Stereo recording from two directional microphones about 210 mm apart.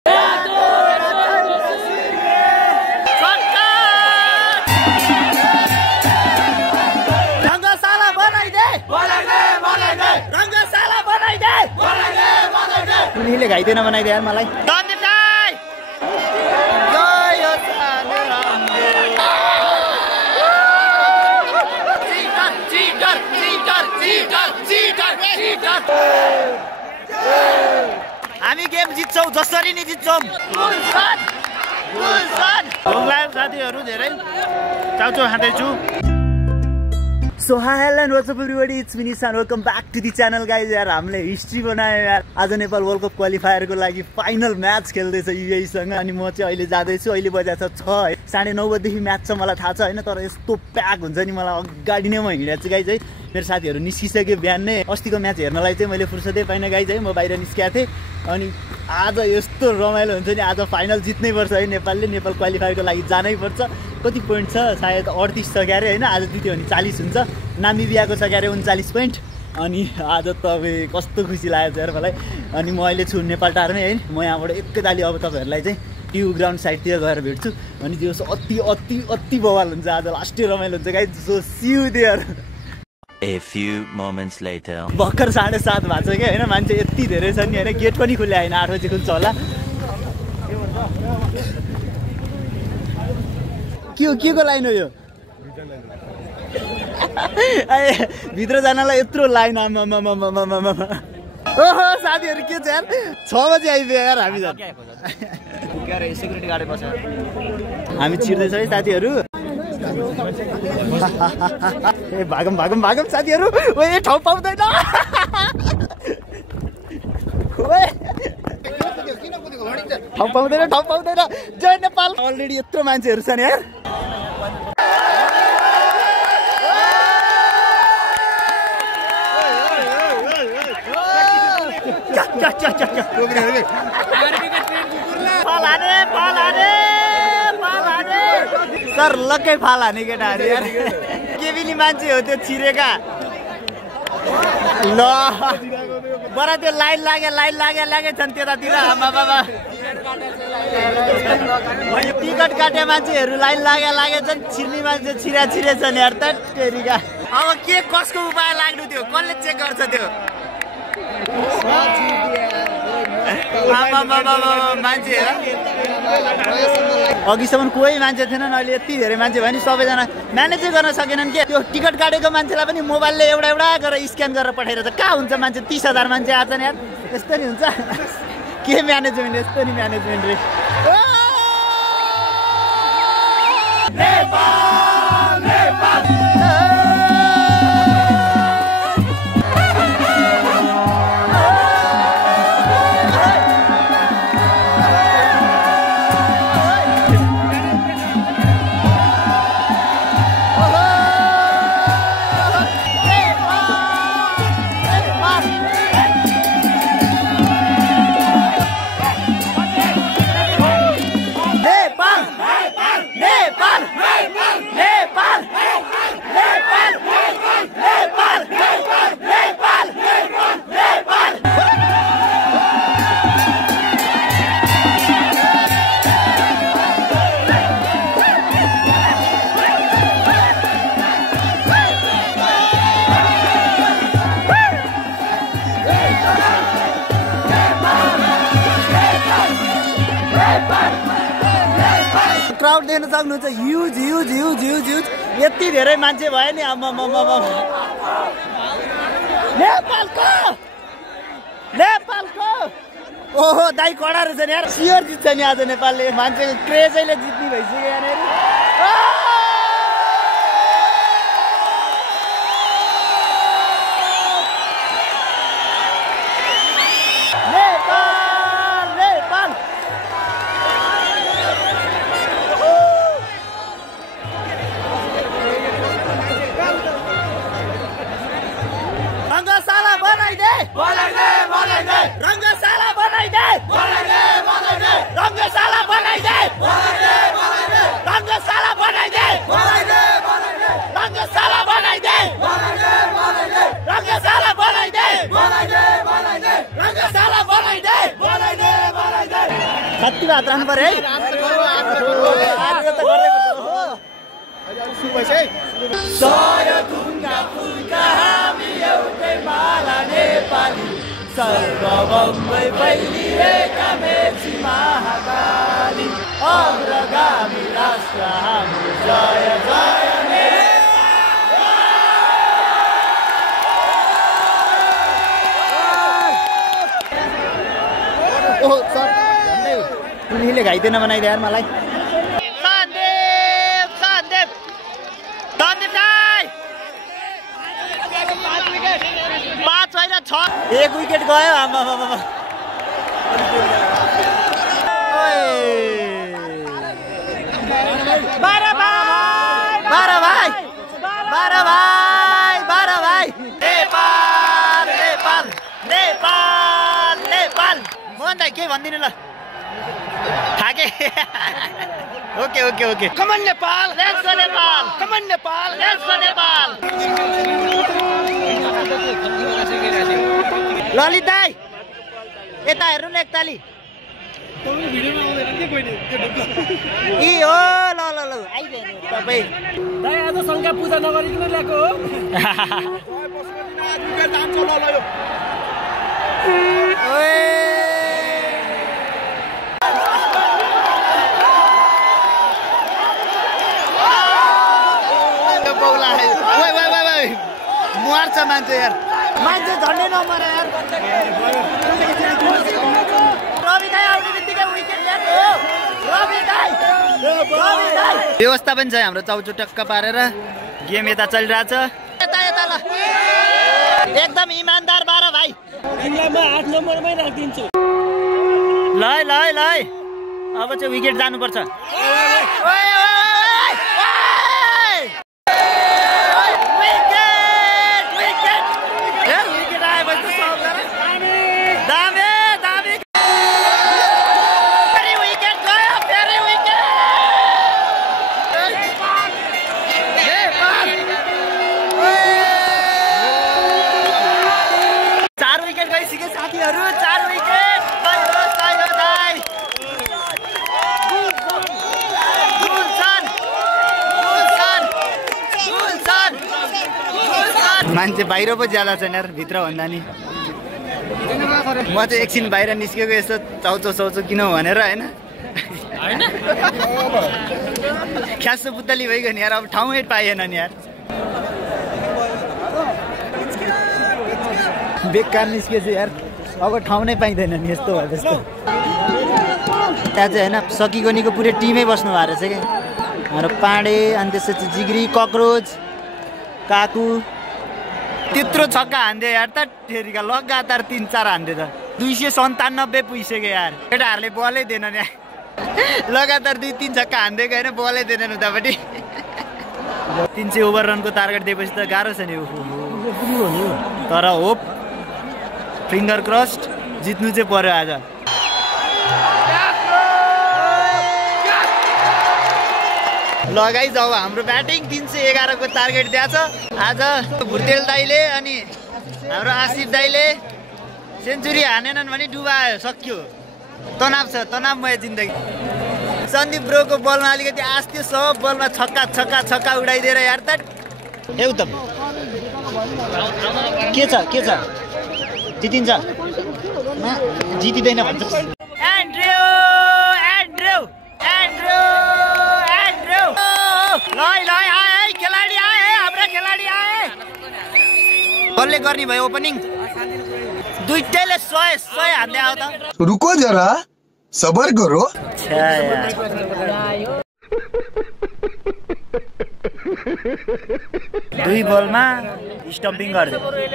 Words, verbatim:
ले घाइते नबनाइदे यार मलाई हामी गेम जित्छौं जसरी नि जित्छौं गुलसन गुलसन भोगलाल साथीहरु धेरै चाउचाउ खाँदै छु So hi hello and what's up everybody, it's me Nissan, welcome back to the channel guys. यार हामीले हिस्ट्री बनायो यार। आज नेपाल वर्ल्ड कप क्वालिफायर को लागि फाइनल म्याच खेल्दै छ युएई सँग अनि म चाहिँ अहिले जादै छु। अहिले बजा छ छ साढे नौ बजे देखि म्याच छ मलाई थाहा छ हैन, तर यस्तो प्याक हुन्छ नि मलाई अगाडि नै म हिँडेछु गाइज है। मेरो साथीहरु निस्किसके बिहान नै अस्तिको म्याच हेर्नलाई चाहिँ मैले फुर्सदै पाइन गाइज है, म बाहिर निस्केको थिएँ अनि आज यस्तो रमाइलो हुन्छ नि। आज फाइनल जित्नै पर्छ है नेपालले, नेपाल क्वालिफायर को लागि जानै पर्छ। कति पोइन्ट छ सायद अडतीस छ क्यारे हैन, आज जित्यो भने चालीस हुन्छ। नामिबियाको छ क्यारे उनचालीस पोइन्ट अनि आज तपाईँ कस्तो खुसी लागेको छ यार मलाई। अनि म अहिले छु नेपाल टारमै है, म यहाँबाट एकैताली अब तपाईहरुलाई चाहिँ ट्यु ग्राउन्ड साइडतिर गएर भेट्छु अनि त्यो अति अति अति बवाल हुन्छ आज, लास्टै रमाइलो हुन्छ guys. So C you there. A few moments later. भर्खर साढे सात भएको छ क्या हैन, मान्छे यति धेरै छ नि हैन, गेट पनि खुल्ले हैन, आठ बजे खुल्छ होला। के हो के को लाइन हो यो? भित्र जानलाई यत्रो लाइन ओहो साथीहरु के छ यार, छ बजे आइपुग्यो यार हामी त। सेक्युरिटी गार्ड बस्छ, हामी छिर्दैछौँ है साथीहरु। ए भागम भागम भागम साथीहरु, ओए ठाउँ पाउँदैन। ओए ठाउँ पाउँदैन ठाउँ पाउँदैन। जय नेपाल। अलरेडी यत्रो मान्छेहरु छ नि यार। सर लक्कै फाल हाने केटाहरु यार, के पनि मान्छे हो त्यो छिरेका। ल बरा त्यो लाइन लागे लाइन लागे लागे छन् त्यतातिर। आमा बाबा टिकट काटे मान्छेहरु लाइन लागे लागे छन्, छिर्ने मान्छे छिरा छिरे छन् यार त तेरीका। अब के कसको उपाय लाग्नु त्यो, कसले चेक गर्छ त्यो? आमा बाबा मान्छे हेर, अघिसम्म कोही मान्छे थिएनन्, अहिले यति धेरै मान्छे भयो नि सबैजना म्यानेजै गर्न सकेनन् के। त्यो टिकट काटेको मान्छेलाई पनि मोबाइलले एउटा एउटा गरेर स्क्यान गरेर पठाइरहेछ। कहाँ हुन्छ मान्छे, तीस हजार मान्छे आएको नि यार, यस्तो नि हुन्छ के म्यानेजमेन्ट, यस्तो नि म्यानेजमेन्ट रे। क्राउड देख्न सक्नुहुन्छ, huge huge huge huge huge यति धेरै मान्छे भयो नि। आमा नेपालको नेपालको ओहो दाइ कडा रहेछ नि यार, सियर जित्छ नि आज नेपालले। मान्छेको क्रेजैले जित्ने भइसक्यो यहाँनिर। रंगशाला बनाइदे रंगशाला बनाइदे रंगशाला बनाइदे। रङ्गशाला बनाइदे बनाइदे बनाइदे रङ्गशाला बनाइदे बनाइदे बनाइदे रङ्गशाला बनाइदे बनाइदे बनाइदे कति रात राख्नु पर्यो है आज त गरेको सुरु भएछ है सय ढुङ्गा फुलका हामी एउटै माला नेपाली सर्वभौमै फैलिएका मेची महाकाली अग्रगामी राष्ट्र हाम्रो जय जय ओ सर झन्डै पुलिसले घाइतेन बनाइदियो यार मलाई सन्देव सन्देव पाँच होइन छ एक विकेट गयो आमा बाबा बाह्र भाइ बाह्र भाइ बाह्र भाइ बाह्र भाइ नेपाल नेपाल नेपाल नेपाल मोहन दाइ के भनिदिनु ल थाके okay okay okay common Nepal let's go Nepal common Nepal let's go Nepal Lalit दाइ यता हेर्नु न एकताली ए हो ल ल ल आइदिनु तपाई दाइ आज शंका पूजा नगरिकन ल्याएको हो ओए बौला है ओए ओए ओए मार्छ मान्छे यार मान्छे झन्डै नमरे यार रवि दाइ आउने बित्तिकै विकेट ल्याएको रवि दाइ रवि दाइ व्यवस्था पनि छ हाम्रो चौचुटक्क पारेर गेम यता चलिरहेछ यता यता ल एकदम इमानदार बाह्र भाइ तिमीलाई म आठ नम्बरमै राखिदिन्छु ल ल ल अब चाहिँ विकेट जानुपर्छ ओए मान्छे बाहिर पो ज्यादा छैन यार भित्र भन्दा नि म चाहिँ एकछिन बाहिर निस्केको यस्तो चाउचो चाउचो किन भनेर हैन हैन ख्यासो पुतली भइगयो नि यार अब ठाउँै पाएन नि यार बेकार निस्केछु यार अब ठाउँ नै पाइदैन नि यस्तो भए जस्तो त्यहाँ चाहिँ हैन सकिगनीको पुरै टिमै बस्नु भएको रहेछ के हाम्रो पाँडे अनि त्यसपछि जिग्री कक्रोच काकु त्यत्रो छक्का हान्दे यार त फेरिका लगातार तीन चार हान्दे त दुई सय सन्तानब्बे पुगिसक्यो यार केटाहरूले बलै दिएन नि लगातार दुई तीन छक्का हान्दिएको होइन बलै दिएनन् उतापट्टि तीन सय ओभर रनको टार्गेट दिएपछि त गाह्रो छ नि तर होप फिङ्गर क्रस्ड जित्नु चाहिँ पर्यो आज ल गाइज अब हाम्रो ब्याटिङ तीन सय एघारको टार्गेट दिएको छ आज भुर्तेल दाइले अनि हाम्रो आसिफ दाइले सेन्चुरी हानेनन् भने डुबायो सक्यो तनाव छ तनावमय जिन्दगी सन्दीप ब्रोको बलमा अलिकति आश थियो सब बलमा छक्का छक्का छक्का उडाइदिएर यार त ए उत्तम के छ के छ जितिन्छ जितिँदैन भन्छ एन्ड्रु एन्ड्रु एन्ड्रु एन्ड्रु ल ल आए खेलाडी आए हाम्रो खेलाडी आए कसले गर्ने भयो ओपनिङ दुईटैले सय सय हान्दै आउ त रुको जरा सबर गरो छ्या यार दुई बलमा स्टम्पिङ गर्छ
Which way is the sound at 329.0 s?
45° left (ahead or behind).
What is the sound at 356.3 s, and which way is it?
Crowd, 30° right (ahead or behind).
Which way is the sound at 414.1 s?
25° left (ahead or behind).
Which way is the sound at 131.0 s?
20° left (ahead or behind).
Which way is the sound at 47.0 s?
20° left (ahead or behind).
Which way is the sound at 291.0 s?
Centre (ahead or behind).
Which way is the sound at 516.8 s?
5° left (ahead or behind).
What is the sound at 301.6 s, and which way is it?
Chatter, 20° left (ahead or behind).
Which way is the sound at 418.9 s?
5° left (ahead or behind).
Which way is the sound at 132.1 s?
10° right (ahead or behind).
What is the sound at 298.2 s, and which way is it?
Crowd, 40° right (ahead or behind).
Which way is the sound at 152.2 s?
Centre (ahead or behind).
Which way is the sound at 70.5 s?
25° left (ahead or behind).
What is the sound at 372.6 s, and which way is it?
Speech, 15° left (ahead or behind).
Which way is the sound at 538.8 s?
5° left (ahead or behind).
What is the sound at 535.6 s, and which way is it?
Speech, 35° right (ahead or behind).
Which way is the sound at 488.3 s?
Centre (ahead or behind).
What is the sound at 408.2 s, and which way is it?
Speech, 5° left (ahead or behind).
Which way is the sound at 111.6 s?
50° right (ahead or behind).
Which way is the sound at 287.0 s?
55° right (ahead or behind).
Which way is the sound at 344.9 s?
Centre (ahead or behind).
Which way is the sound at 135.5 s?
5° right (ahead or behind).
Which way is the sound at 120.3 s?
10° left (ahead or behind).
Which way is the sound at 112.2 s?
10° left (ahead or behind).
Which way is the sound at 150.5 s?
15° left (ahead or behind).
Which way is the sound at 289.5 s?
55° right (ahead or behind).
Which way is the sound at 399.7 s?
10° right (ahead or behind).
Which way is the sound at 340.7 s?
Centre (ahead or behind).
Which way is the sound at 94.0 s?
25° right (ahead or behind).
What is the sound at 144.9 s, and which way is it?
A man's voice, 5° right (ahead or behind).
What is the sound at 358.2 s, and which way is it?
A man's voice, centre (ahead or behind).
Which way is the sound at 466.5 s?
15° left (ahead or behind).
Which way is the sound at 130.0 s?
45° left (ahead or behind).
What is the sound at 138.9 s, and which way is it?
Speech, centre (ahead or behind).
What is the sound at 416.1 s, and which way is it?
Speech, 30° right (ahead or behind).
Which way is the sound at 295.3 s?
55° right (ahead or behind).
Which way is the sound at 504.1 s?
Centre (ahead or behind).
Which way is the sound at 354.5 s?
5° left (ahead or behind).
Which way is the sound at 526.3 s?
5° left (ahead or behind).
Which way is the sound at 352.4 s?
Centre (ahead or behind).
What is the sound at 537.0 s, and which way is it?
Speech, 25° left (ahead or behind).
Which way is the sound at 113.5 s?
5° right (ahead or behind).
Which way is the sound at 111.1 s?
30° right (ahead or behind).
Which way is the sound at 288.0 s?
Centre (ahead or behind).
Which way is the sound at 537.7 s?
30° right (ahead or behind).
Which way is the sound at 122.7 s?
20° right (ahead or behind).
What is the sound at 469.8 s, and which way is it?
Speech, 5° left (ahead or behind).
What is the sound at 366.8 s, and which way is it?
Speech, 55° left (ahead or behind).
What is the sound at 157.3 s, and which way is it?
Speech, 10° left (ahead or behind).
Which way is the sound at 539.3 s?
5° left (ahead or behind).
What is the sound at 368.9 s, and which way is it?
Speech, 55° left (ahead or behind).